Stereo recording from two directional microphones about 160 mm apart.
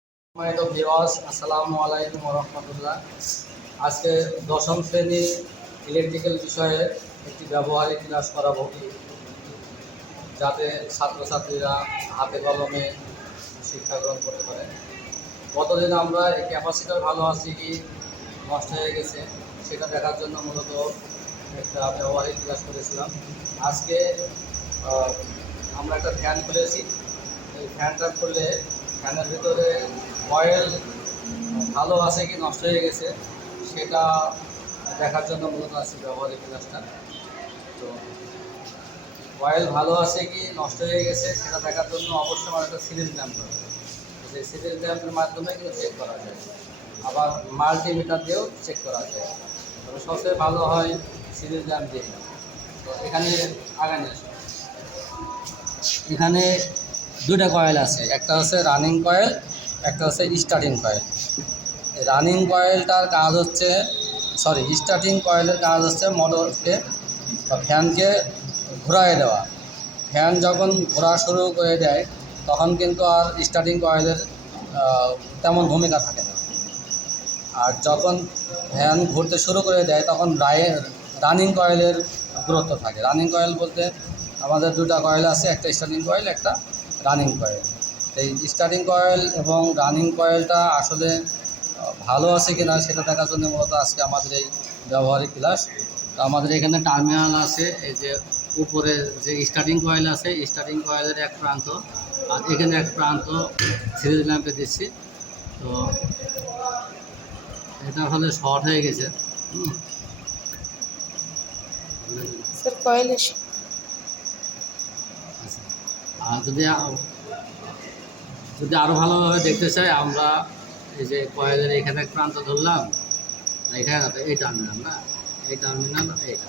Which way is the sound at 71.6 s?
25° right (ahead or behind).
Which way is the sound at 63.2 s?
20° right (ahead or behind).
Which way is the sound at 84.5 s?
20° right (ahead or behind).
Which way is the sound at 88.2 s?
25° right (ahead or behind).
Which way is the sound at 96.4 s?
40° right (ahead or behind).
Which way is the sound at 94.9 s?
30° right (ahead or behind).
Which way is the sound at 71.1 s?
Centre (ahead or behind).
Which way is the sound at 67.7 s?
20° right (ahead or behind).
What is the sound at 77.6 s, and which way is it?
Speech, 20° right (ahead or behind).